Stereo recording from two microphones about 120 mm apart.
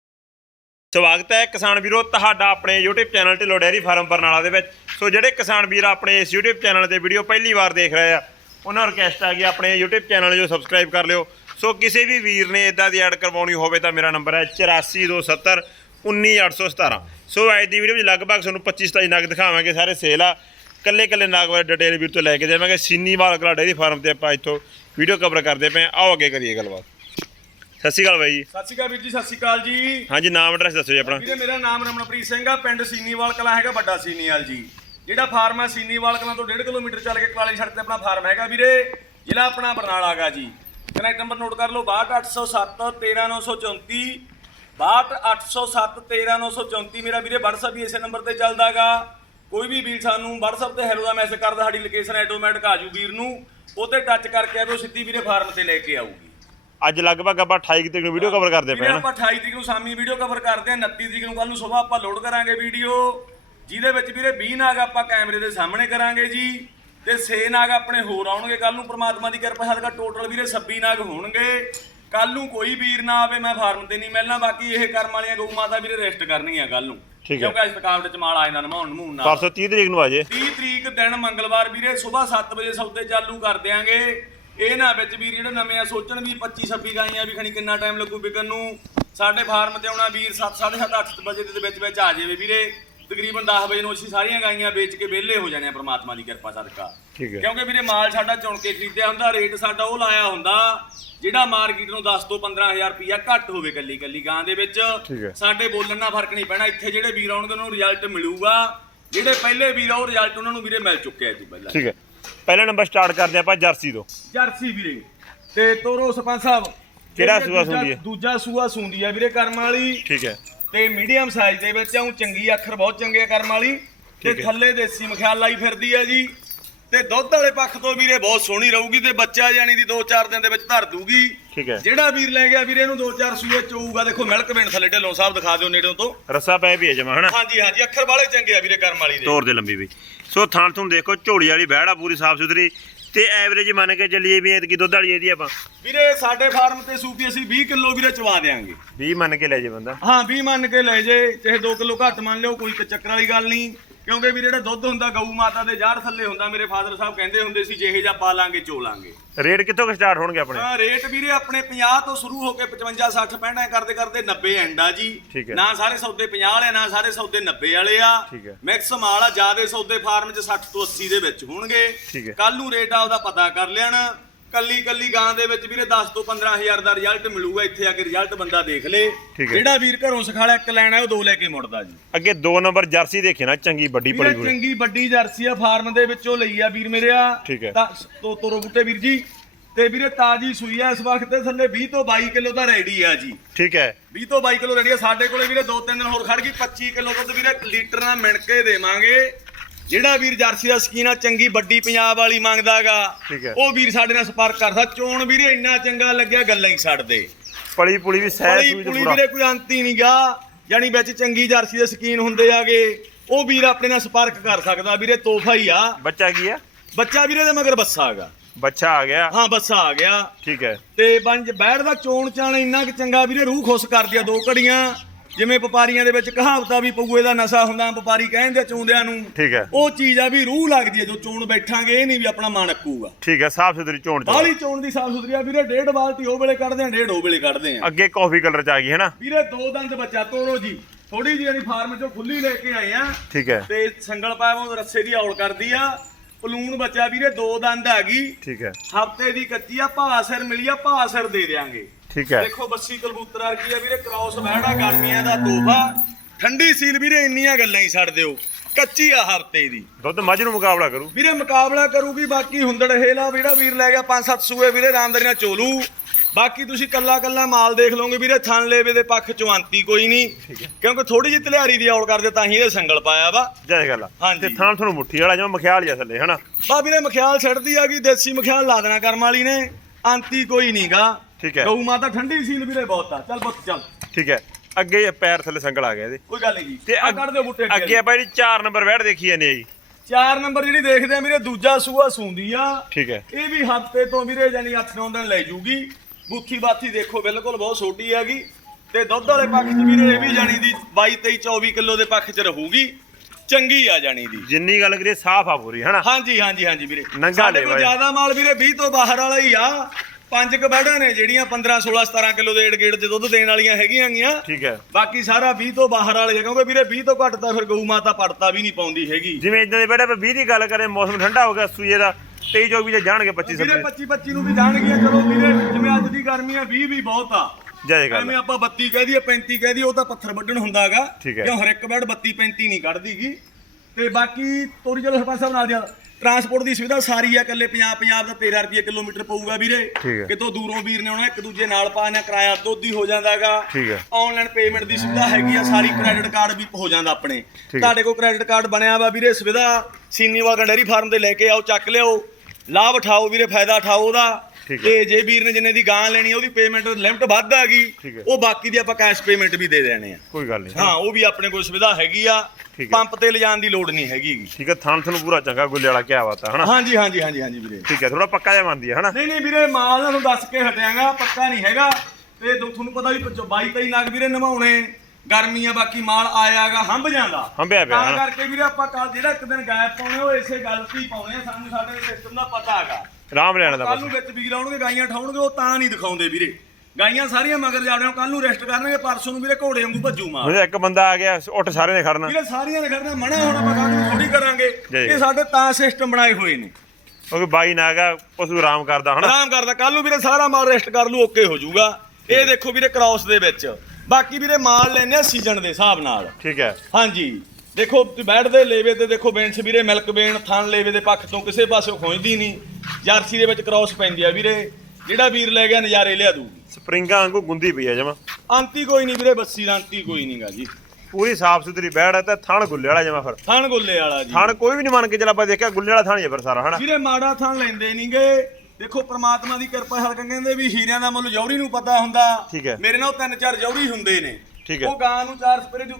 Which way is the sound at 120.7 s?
90° right.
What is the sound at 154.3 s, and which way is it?
A man's voice, 90° right.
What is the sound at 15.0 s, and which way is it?
A man's voice, 5° right (ahead or behind).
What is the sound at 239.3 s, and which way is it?
A man's voice, 30° right (ahead or behind).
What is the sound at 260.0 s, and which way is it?
A man's voice, 10° right (ahead or behind).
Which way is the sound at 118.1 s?
45° right (ahead or behind).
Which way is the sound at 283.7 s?
15° right (ahead or behind).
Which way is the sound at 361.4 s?
90° right.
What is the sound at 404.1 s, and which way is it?
A man's voice, 90° right.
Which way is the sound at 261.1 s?
55° right (ahead or behind).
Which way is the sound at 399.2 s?
65° right (ahead or behind).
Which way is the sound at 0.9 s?
5° right (ahead or behind).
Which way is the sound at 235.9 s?
80° right.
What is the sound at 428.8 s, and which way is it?
A man's voice, 50° right (ahead or behind).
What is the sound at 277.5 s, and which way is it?
Speech, 90° right.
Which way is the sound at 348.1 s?
30° right (ahead or behind).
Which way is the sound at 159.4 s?
15° right (ahead or behind).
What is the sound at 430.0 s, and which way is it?
A man's voice, 30° right (ahead or behind).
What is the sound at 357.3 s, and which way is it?
A man's voice, 90° right.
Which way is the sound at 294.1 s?
40° right (ahead or behind).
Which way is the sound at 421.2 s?
5° right (ahead or behind).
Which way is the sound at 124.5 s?
60° right (ahead or behind).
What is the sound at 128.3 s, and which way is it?
Speech, 90° right.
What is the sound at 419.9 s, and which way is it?
Speech, 85° right.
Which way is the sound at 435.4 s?
25° right (ahead or behind).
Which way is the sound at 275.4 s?
10° right (ahead or behind).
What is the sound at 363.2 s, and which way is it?
A man's voice, 90° right.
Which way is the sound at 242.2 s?
15° right (ahead or behind).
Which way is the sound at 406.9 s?
60° right (ahead or behind).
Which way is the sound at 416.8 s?
15° left (ahead or behind).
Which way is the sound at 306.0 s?
50° right (ahead or behind).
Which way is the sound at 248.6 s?
15° right (ahead or behind).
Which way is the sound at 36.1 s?
5° right (ahead or behind).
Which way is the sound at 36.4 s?
35° right (ahead or behind).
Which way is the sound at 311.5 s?
80° right.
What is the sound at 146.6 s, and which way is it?
A man's voice, 90° right.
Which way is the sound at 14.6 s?
20° right (ahead or behind).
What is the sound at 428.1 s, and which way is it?
Speech, 75° right (ahead or behind).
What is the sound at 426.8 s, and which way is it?
A man's voice, 90° right.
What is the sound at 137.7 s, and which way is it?
A man's voice, 90° right.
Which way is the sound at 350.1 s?
90° right.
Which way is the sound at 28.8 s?
35° right (ahead or behind).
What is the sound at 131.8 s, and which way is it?
A man's voice, 40° right (ahead or behind).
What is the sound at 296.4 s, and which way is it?
A man's voice, 70° right (ahead or behind).